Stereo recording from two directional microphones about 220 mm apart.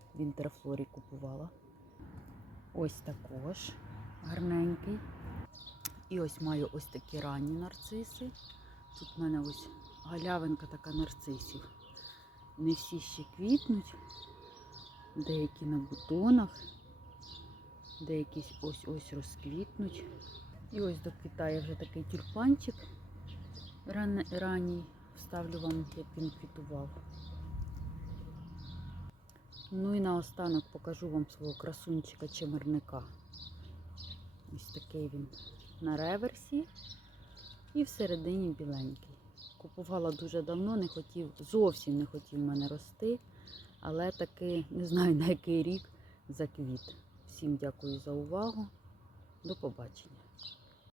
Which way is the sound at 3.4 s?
10° right (ahead or behind).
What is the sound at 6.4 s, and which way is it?
Speech, centre (ahead or behind).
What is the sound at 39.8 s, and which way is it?
Speech, 10° right (ahead or behind).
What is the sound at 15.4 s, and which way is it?
Speech, 10° right (ahead or behind).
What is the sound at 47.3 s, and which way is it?
Speech, 10° right (ahead or behind).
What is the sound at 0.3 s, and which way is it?
Speech, 10° right (ahead or behind).